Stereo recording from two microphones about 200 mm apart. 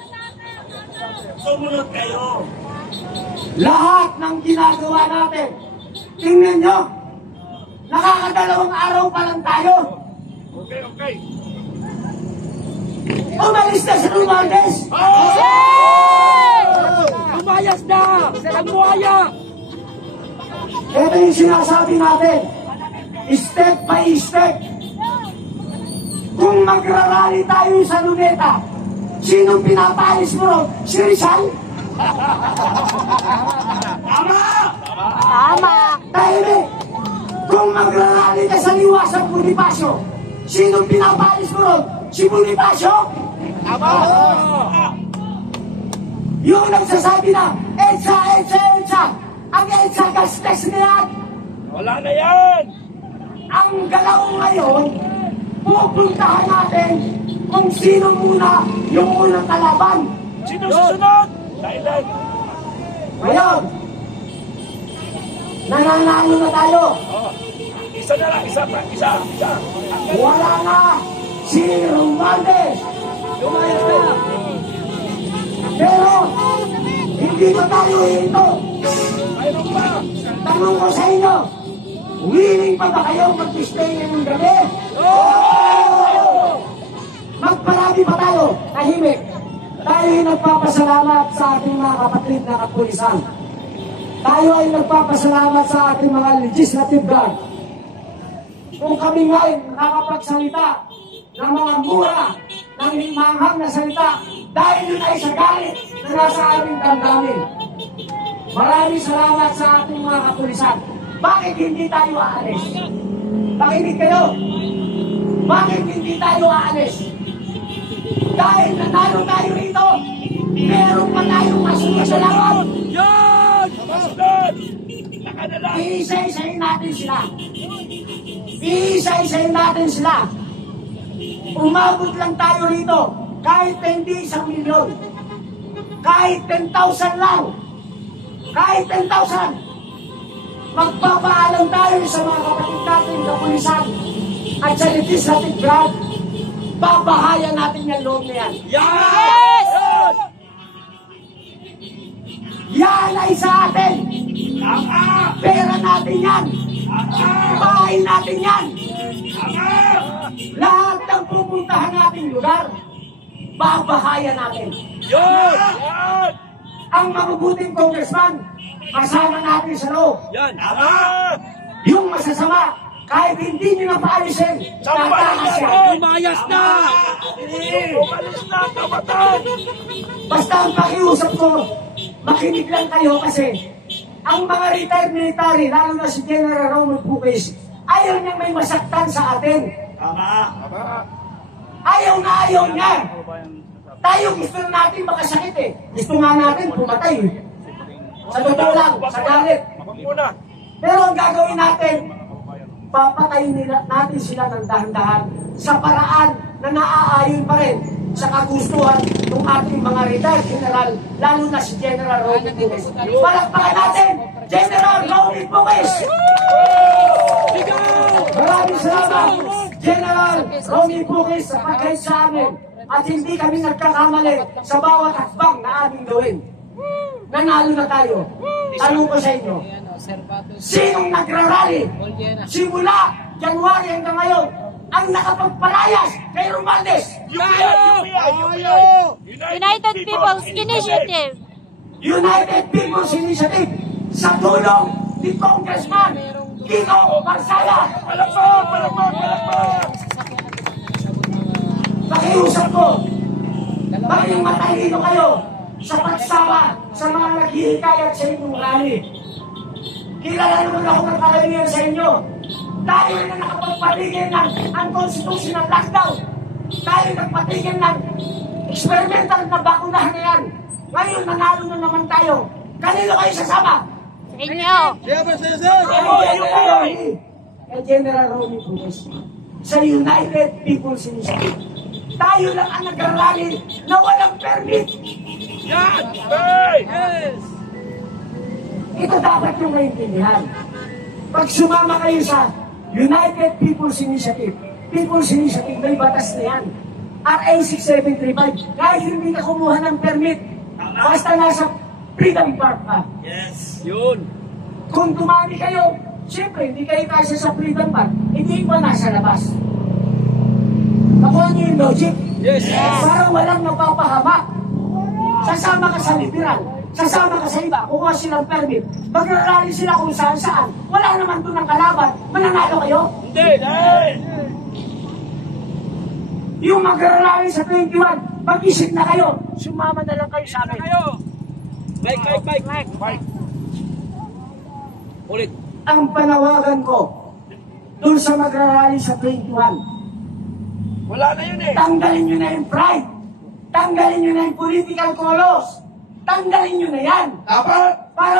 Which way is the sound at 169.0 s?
55° right (ahead or behind).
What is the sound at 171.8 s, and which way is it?
A man's voice, 50° right (ahead or behind).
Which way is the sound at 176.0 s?
55° right (ahead or behind).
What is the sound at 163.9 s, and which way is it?
Speech, centre (ahead or behind).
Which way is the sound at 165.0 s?
50° right (ahead or behind).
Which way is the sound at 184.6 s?
50° right (ahead or behind).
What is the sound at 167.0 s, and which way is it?
A man's voice, 50° right (ahead or behind).